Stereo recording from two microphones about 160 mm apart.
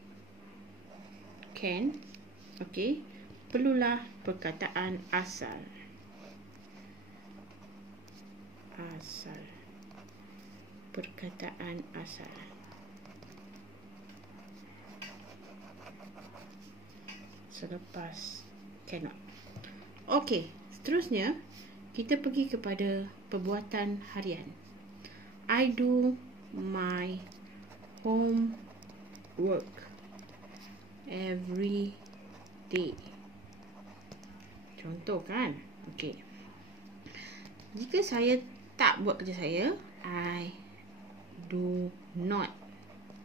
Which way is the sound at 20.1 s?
70° right (ahead or behind).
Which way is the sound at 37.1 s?
90° right.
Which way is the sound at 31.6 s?
90° right.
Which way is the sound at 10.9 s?
70° right (ahead or behind).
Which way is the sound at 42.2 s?
90° right.